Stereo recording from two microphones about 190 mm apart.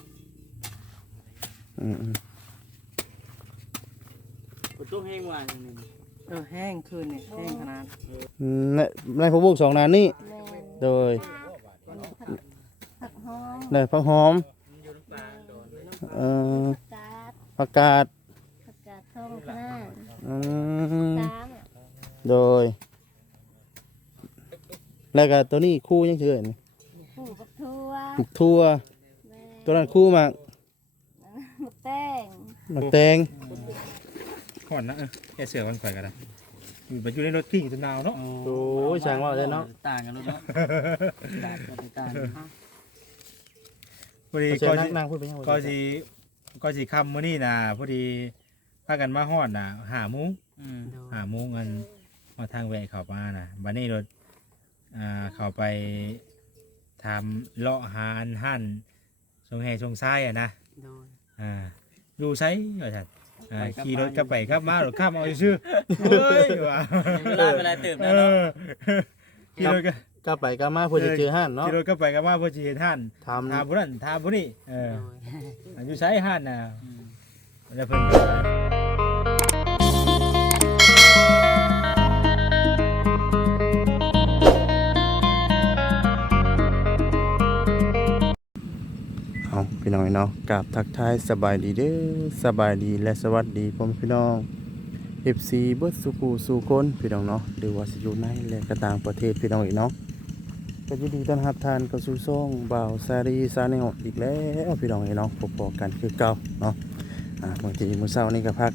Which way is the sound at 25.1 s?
25° left (ahead or behind).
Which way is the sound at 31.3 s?
10° right (ahead or behind).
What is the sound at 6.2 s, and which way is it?
Speech, 10° right (ahead or behind).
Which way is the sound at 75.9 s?
65° left (ahead or behind).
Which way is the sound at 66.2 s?
70° left (ahead or behind).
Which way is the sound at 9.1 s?
20° left (ahead or behind).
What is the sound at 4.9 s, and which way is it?
Speech, 40° right (ahead or behind).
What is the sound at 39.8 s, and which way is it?
Speech, 60° left (ahead or behind).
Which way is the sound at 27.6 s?
10° right (ahead or behind).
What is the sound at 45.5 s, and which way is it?
Speech, 70° left (ahead or behind).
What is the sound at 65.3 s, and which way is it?
Speech, 65° left (ahead or behind).